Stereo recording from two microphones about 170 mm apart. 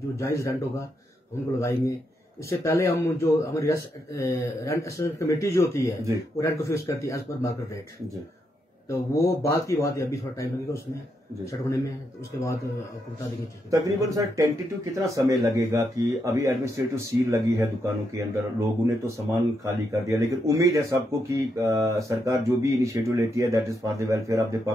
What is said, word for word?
जो जायज रेंट होगा उनको लगाएंगे। इससे पहले हम जो हमारी रेंट असेसमेंट कमेटी जो होती है वो रेंट को फिक्स करती है एज पर मार्केट रेट, तो वो बात की बात है, अभी थोड़ा टाइम लगेगा उसमें सेट होने में, तो उसके बाद आपको बता देंगे। तकरीबन सर टेंटेटिव कितना समय लगेगा कि अभी एडमिनिस्ट्रेटिव सील लगी है दुकानों के अंदर, लोगों ने तो सामान खाली कर दिया, लेकिन उम्मीद है सबको कि आ, सरकार जो भी इनिशिएटिव लेती है that is for the welfare of the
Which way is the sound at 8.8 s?
15° left (ahead or behind).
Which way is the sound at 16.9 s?
15° right (ahead or behind).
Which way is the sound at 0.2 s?
20° left (ahead or behind).